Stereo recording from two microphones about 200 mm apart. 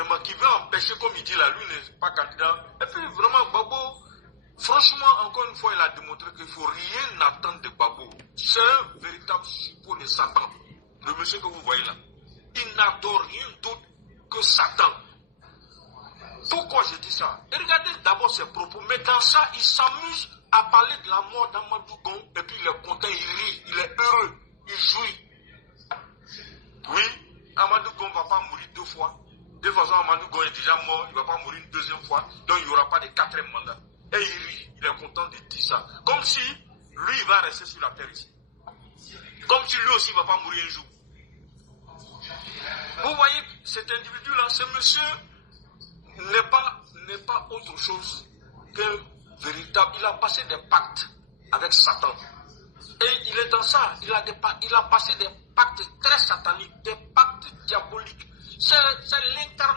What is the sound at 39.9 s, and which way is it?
A man's voice, 50° left (ahead or behind).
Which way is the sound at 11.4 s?
50° left (ahead or behind).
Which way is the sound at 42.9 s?
45° left (ahead or behind).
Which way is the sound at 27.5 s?
50° left (ahead or behind).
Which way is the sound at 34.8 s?
45° left (ahead or behind).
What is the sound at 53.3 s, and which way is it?
A man's voice, 45° left (ahead or behind).